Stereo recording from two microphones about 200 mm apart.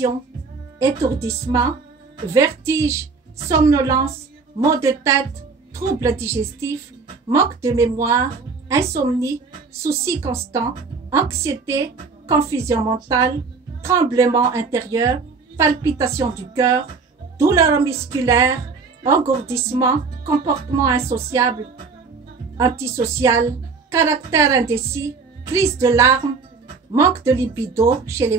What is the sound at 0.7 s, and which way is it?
A woman's voice, 15° right (ahead or behind).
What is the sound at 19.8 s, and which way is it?
A woman's voice, 15° right (ahead or behind).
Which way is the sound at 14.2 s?
15° right (ahead or behind).